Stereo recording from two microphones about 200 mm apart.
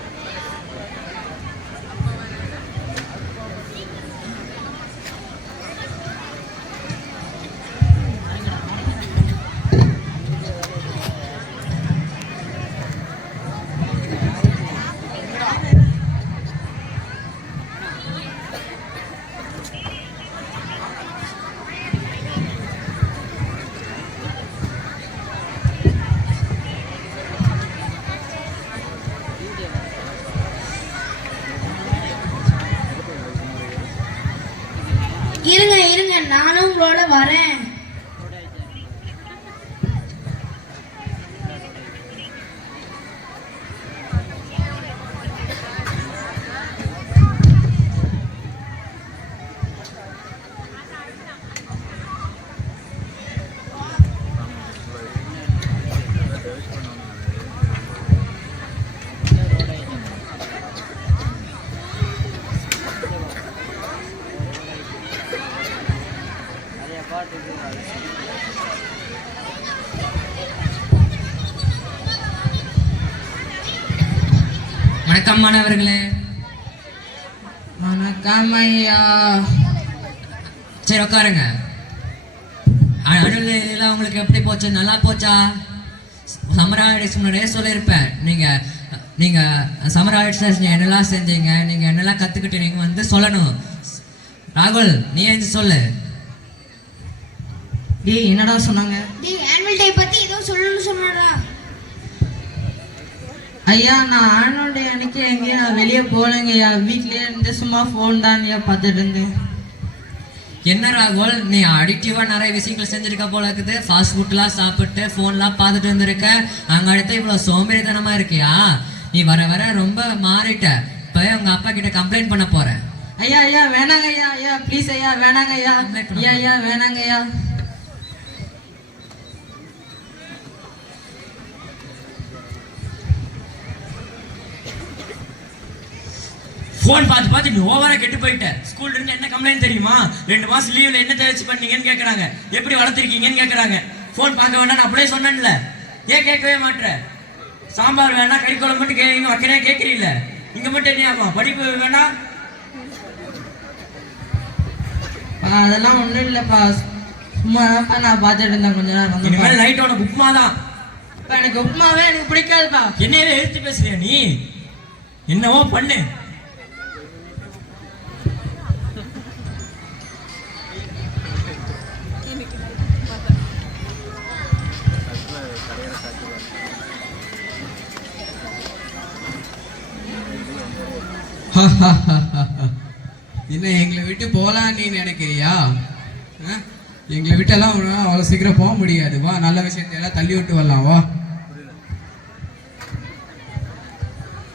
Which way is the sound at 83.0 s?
55° left (ahead or behind).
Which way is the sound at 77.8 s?
55° left (ahead or behind).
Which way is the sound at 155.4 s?
55° left (ahead or behind).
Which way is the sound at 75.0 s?
55° left (ahead or behind).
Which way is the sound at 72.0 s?
55° left (ahead or behind).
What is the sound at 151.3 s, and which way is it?
A man's voice, 55° left (ahead or behind).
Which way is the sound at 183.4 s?
55° left (ahead or behind).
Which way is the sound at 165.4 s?
55° left (ahead or behind).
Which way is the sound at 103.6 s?
55° left (ahead or behind).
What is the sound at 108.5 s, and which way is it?
Speech, 55° left (ahead or behind).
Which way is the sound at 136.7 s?
55° left (ahead or behind).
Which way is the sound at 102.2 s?
50° left (ahead or behind).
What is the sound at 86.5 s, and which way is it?
A man's voice, 55° left (ahead or behind).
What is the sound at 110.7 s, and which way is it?
Speech, 55° left (ahead or behind).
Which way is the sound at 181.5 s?
55° left (ahead or behind).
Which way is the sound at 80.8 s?
55° left (ahead or behind).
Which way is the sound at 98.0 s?
55° left (ahead or behind).